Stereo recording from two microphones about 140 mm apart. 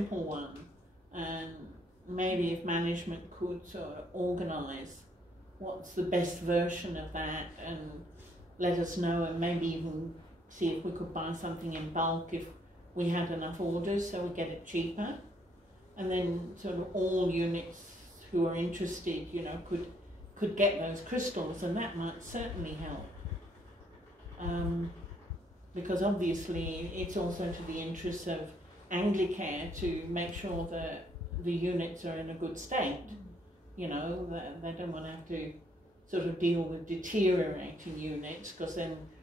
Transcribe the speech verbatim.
simple one, and maybe if management could sort of organise what's the best version of that and let us know, and maybe even see if we could buy something in bulk if we had enough orders so we get it cheaper. And then sort of all units who are interested, you know, could could get those crystals, and that might certainly help. Um, because obviously it's also to the interest of Anglicare to make sure that the units are in a good state. You know, that they don't want to have to sort of deal with deteriorating units, because then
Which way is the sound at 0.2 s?
70° right (ahead or behind).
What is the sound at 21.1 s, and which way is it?
Speech, 65° right (ahead or behind).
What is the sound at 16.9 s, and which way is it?
Speech, 65° right (ahead or behind).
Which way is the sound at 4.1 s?
65° right (ahead or behind).